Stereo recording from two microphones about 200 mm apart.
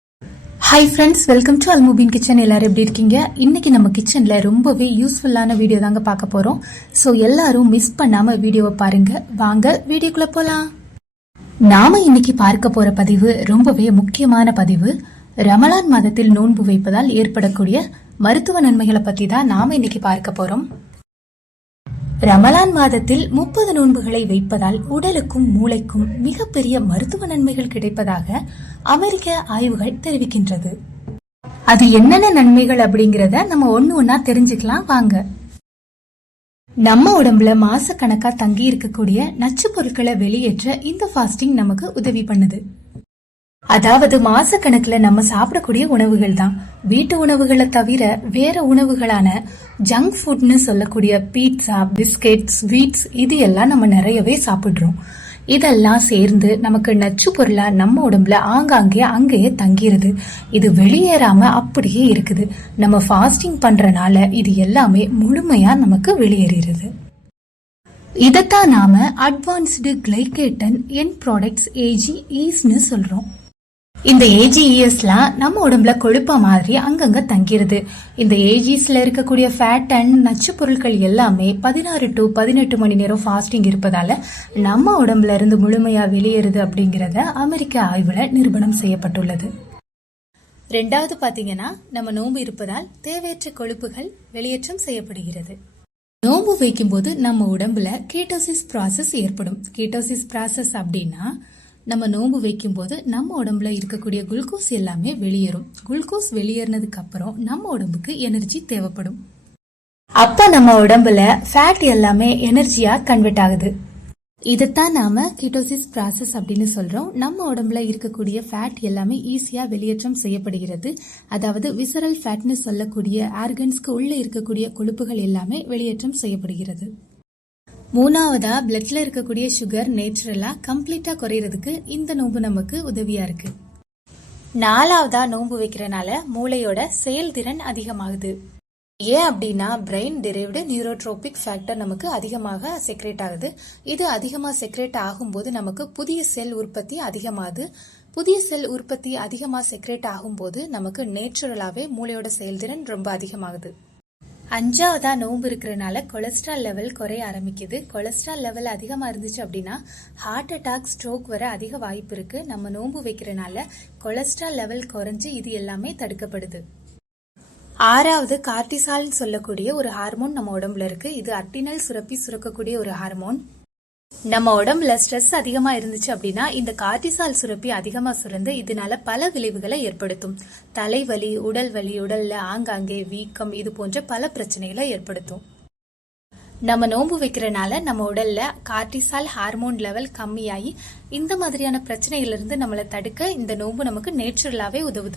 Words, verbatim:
Hi friends, welcome to அல்முபீன் kitchen. எல்லாரும் எப்படி இருக்கீங்க? இன்னைக்கு நம்ம கிச்சன்ல ரொம்பவே யூஸ்ஃபுல்லான வீடியோ தாங்க பார்க்க போறோம். ஸோ எல்லாரும் மிஸ் பண்ணாம வீடியோவை பாருங்க. வாங்க வீடியோக்குள்ள போலாம். நாம இன்னைக்கு பார்க்க போற பதிவு ரொம்பவே முக்கியமான பதிவு. ரமலான் மாதத்தில் நோன்பு வைப்பதால் ஏற்படக்கூடிய மருத்துவ நன்மைகளை பத்தி தான் நாம இன்னைக்கு பார்க்க போறோம். ரமலான் மாதத்தில் முப்பது நோன்புகளை வைப்பதால் உடலுக்கும் மூளைக்கும் மிகப்பெரிய மருத்துவ நன்மைகள் கிடைப்பதாக அமெரிக்க ஆய்வுகள் தெரிவிக்கின்றது. அது என்னென்ன நன்மைகள் அப்படிங்கறத நம்ம ஒண்ணு ஒன்னா தெரிஞ்சுக்கலாம் வாங்க. நம்ம உடம்புல மாச கணக்கா தங்கி இருக்கக்கூடிய நச்சு பொருட்களை வெளியேற்ற இந்த ஃபாஸ்டிங் நமக்கு உதவி பண்ணுது. அதாவது மாச கணக்குல நம்ம சாப்பிடக்கூடிய உணவுகள் தான், வீட்டு உணவுகளை தவிர வேற உணவுகளான ஜங்க் ஃபுட்னு சொல்லக்கூடிய பீட்சா, பிஸ்கெட், ஸ்வீட்ஸ் இது எல்லாம் நம்ம நிறையவே சாப்பிடுறோம். இதெல்லாம் சேர்ந்து நமக்கு நச்சு பொருளா நம்ம உடம்புல ஆங்காங்கே அங்கேயே தங்கிருது. இது வெளியேறாம அப்படியே இருக்குது. நம்ம ஃபாஸ்டிங் பண்றனால இது எல்லாமே முழுமையா நமக்கு வெளியேறிடுது. இதத்தான் நாம அட்வான்ஸ்டு கிளைகேட்டன் எண்ட் ப்ராடக்ட்ஸ் ஏஜிஇஸ்னு சொல்றோம். இந்த ஏஜிஇஎஸ்லாம் நம்ம உடம்புல கொழுப்பா மாதிரி அங்கங்க தங்கிருது. இந்த ஏஜிஸ்ல இருக்கக்கூடிய ஃபேட் அண்ட் நச்சு பொருட்கள் எல்லாமே பதினாறு டு பதினெட்டு மணி நேரம் ஃபாஸ்டிங் இருப்பதால நம்ம உடம்புல இருந்து முழுமையா வெளியேறுது அப்படிங்கறத அமெரிக்க ஆய்வுல நிரூபணம் செய்யப்பட்டுள்ளது. ரெண்டாவது பாத்தீங்கன்னா, நம்ம நோன்பு இருப்பதால் தேவையற்ற கொழுப்புகள் வெளியேற்றம் செய்யப்படுகிறது. நோன்பு வைக்கும் போது நம்ம உடம்புல கீட்டோசிஸ் ப்ராசஸ் ஏற்படும். கீட்டோசிஸ் ப்ராசஸ் அப்படின்னா, நம்ம நோன்பு வைக்கும் போது நம்ம உடம்புல இருக்கக்கூடிய குளுக்கோஸ் எல்லாமே வெளியேறும். குளுக்கோஸ் வெளியேறினதுக்கு அப்புறம் நம்ம உடம்புக்கு எனர்ஜி தேவைப்படும். அப்ப நம்ம உடம்புல ஃபேட் எல்லாமே எனர்ஜியா கன்வெர்ட் ஆகுது. இதைத்தான் நாம கீட்டோசிஸ் ப்ராசஸ் அப்படின்னு சொல்றோம். நம்ம உடம்புல இருக்கக்கூடிய ஃபேட் எல்லாமே ஈஸியா வெளியேற்றம் செய்யப்படுகிறது. அதாவது விசரல் ஃபேட்னு சொல்லக்கூடிய ஆர்கன்ஸ்க்கு உள்ள இருக்கக்கூடிய கொழுப்புகள் எல்லாமே வெளியேற்றம் செய்யப்படுகிறது. மூணாவதா, பிளட்ல இருக்கக்கூடிய சுகர் நேச்சுரலா கம்ப்ளீட்டா குறையறதுக்கு இந்த நோன்பு நமக்கு உதவியா இருக்கு. நாலாவதா, நோன்பு வைக்கிறனால மூளையோட செயல்திறன் அதிகமாகுது. ஏன் அப்படின்னா, பிரெயின் டிரைவ்டு நியூரோட்ரோபிக் ஃபேக்டர் நமக்கு அதிகமாக செக்ரேட் ஆகுது. இது அதிகமா செக்ரேட் ஆகும்போது நமக்கு புதிய செல் உற்பத்தி அதிகமாகுது. புதிய செல் உற்பத்தி அதிகமா செக்ரேட் ஆகும்போது நமக்கு நேச்சுரலாவே மூளையோட செயல்திறன் ரொம்ப அதிகமாகுது. அஞ்சாவதா, நோன்பு இருக்கிறனால கொலஸ்ட்ரால் லெவல் குறைய ஆரம்பிக்குது. கொலஸ்ட்ரால் லெவல் அதிகமா இருந்துச்சு அப்படின்னா ஹார்ட் அட்டாக், ஸ்ட்ரோக் வர அதிக வாய்ப்பு இருக்கு. நம்ம நோன்பு வைக்கிறனால கொலஸ்ட்ரால் லெவல் குறைஞ்சு இது எல்லாமே தடுக்கப்படுது. ஆறாவது, கார்டிசால்னு சொல்லக்கூடிய ஒரு ஹார்மோன் நம்ம உடம்புல இருக்கு. இது அட்ரினல் சுரப்பி சுரக்கக்கூடிய ஒரு ஹார்மோன். நம்ம உடம்புல ஸ்ட்ரெஸ் அதிகமா இருந்துச்சு அப்படின்னா இந்த கார்டிசால் சுரப்பி அதிகமா சுரந்து இதனால பல விளைவுகளை ஏற்படுத்தும். தலைவலி, உடல் வலி, உடல்ல ஆங்காங்கே வீக்கம், இது போன்ற பல பிரச்சனைகளை ஏற்படுத்தும். நம்ம நோன்பு வைக்கிறனால நம்ம உடல்ல கார்டிசால் ஹார்மோன் லெவல் கம்மியாகி இந்த மாதிரியான பிரச்சனையில இருந்து நம்மளை தடுக்க இந்த நோன்பு நமக்கு நேச்சுரலாவே உதவுது.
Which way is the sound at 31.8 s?
10° left (ahead or behind).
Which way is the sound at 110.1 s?
15° left (ahead or behind).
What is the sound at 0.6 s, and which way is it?
A woman's voice, 10° left (ahead or behind).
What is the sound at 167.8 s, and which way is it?
A woman's voice, 10° left (ahead or behind).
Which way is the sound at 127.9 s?
10° left (ahead or behind).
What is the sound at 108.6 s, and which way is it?
A woman's voice, 5° left (ahead or behind).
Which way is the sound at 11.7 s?
10° left (ahead or behind).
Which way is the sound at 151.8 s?
20° left (ahead or behind).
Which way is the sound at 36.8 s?
15° left (ahead or behind).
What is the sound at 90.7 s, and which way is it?
A woman's voice, 10° left (ahead or behind).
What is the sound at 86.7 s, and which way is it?
A woman's voice, 10° left (ahead or behind).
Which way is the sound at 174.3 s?
10° left (ahead or behind).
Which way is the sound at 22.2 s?
15° left (ahead or behind).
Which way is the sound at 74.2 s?
15° left (ahead or behind).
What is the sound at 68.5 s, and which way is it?
A woman's voice, 5° left (ahead or behind).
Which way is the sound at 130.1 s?
10° left (ahead or behind).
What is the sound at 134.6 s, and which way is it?
A woman's voice, 10° left (ahead or behind).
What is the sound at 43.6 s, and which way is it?
A woman's voice, 15° left (ahead or behind).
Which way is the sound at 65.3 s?
5° left (ahead or behind).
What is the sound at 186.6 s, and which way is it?
A woman's voice, 5° left (ahead or behind).